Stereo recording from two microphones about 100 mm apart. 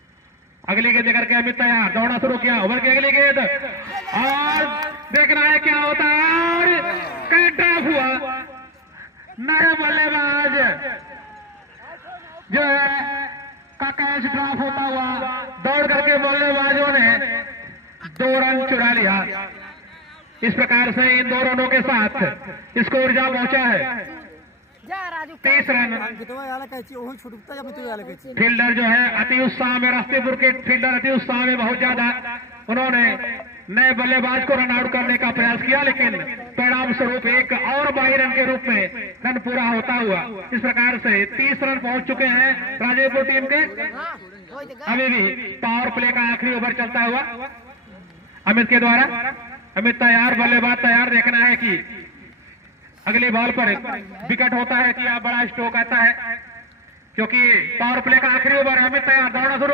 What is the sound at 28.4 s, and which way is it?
A man's voice, 35° right (ahead or behind).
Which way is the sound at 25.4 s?
30° right (ahead or behind).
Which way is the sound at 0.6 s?
30° right (ahead or behind).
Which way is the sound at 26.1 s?
35° left (ahead or behind).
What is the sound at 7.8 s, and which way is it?
A man's voice, 35° right (ahead or behind).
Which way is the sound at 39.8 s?
35° right (ahead or behind).